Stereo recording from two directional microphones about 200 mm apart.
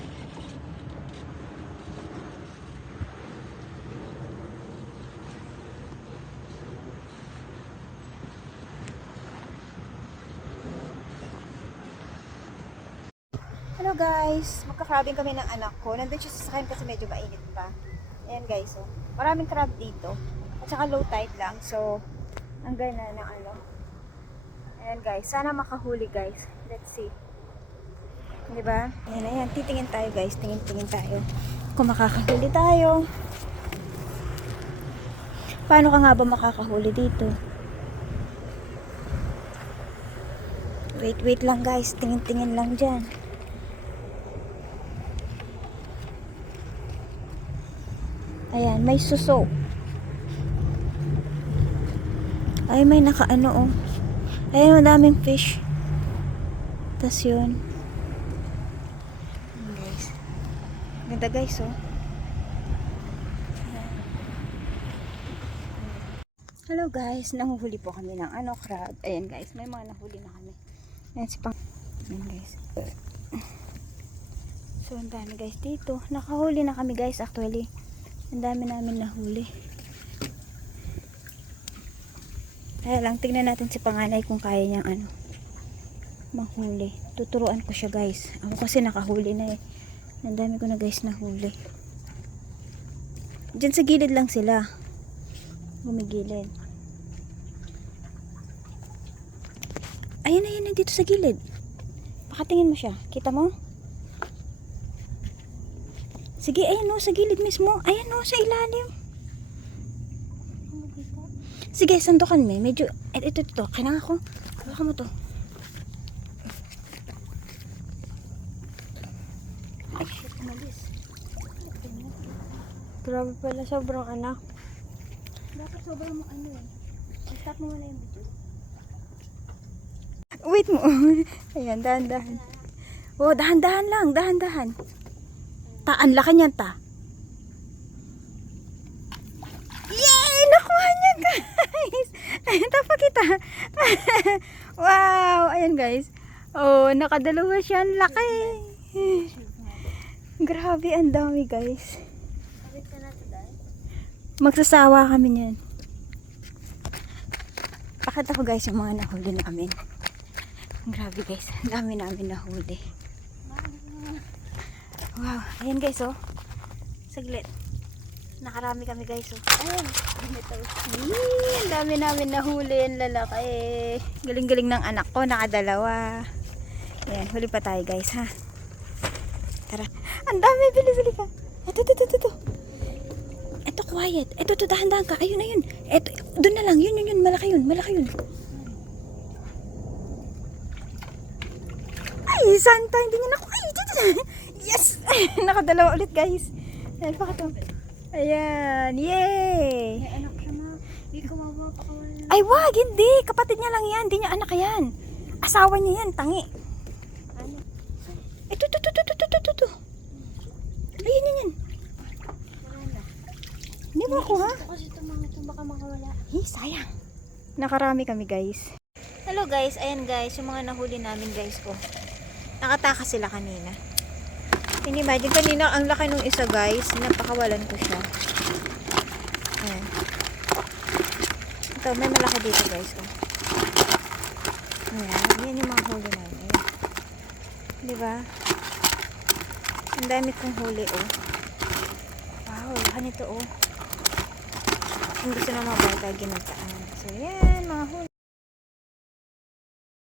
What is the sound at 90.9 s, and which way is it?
Speech, 55° right (ahead or behind).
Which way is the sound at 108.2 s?
50° right (ahead or behind).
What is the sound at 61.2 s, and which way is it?
Speech, 5° left (ahead or behind).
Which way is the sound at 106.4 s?
30° right (ahead or behind).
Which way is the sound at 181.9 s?
20° right (ahead or behind).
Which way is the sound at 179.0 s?
10° left (ahead or behind).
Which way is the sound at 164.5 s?
40° left (ahead or behind).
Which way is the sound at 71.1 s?
5° left (ahead or behind).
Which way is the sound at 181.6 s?
25° right (ahead or behind).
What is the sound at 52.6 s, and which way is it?
A woman's voice, 45° right (ahead or behind).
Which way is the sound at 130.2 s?
5° left (ahead or behind).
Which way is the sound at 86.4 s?
40° right (ahead or behind).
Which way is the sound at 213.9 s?
15° right (ahead or behind).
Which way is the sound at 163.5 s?
50° left (ahead or behind).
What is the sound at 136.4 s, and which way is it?
Speech, 20° right (ahead or behind).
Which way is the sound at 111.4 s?
50° right (ahead or behind).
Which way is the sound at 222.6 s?
Centre (ahead or behind).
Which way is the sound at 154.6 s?
40° right (ahead or behind).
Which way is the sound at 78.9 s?
35° right (ahead or behind).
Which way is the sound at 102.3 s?
30° right (ahead or behind).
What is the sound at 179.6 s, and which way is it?
Speech, 10° left (ahead or behind).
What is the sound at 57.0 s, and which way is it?
A woman's voice, 40° right (ahead or behind).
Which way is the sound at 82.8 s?
40° right (ahead or behind).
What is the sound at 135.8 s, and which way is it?
Speech, 15° right (ahead or behind).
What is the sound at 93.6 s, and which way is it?
Speech, 60° right (ahead or behind).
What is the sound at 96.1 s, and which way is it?
Speech, 25° right (ahead or behind).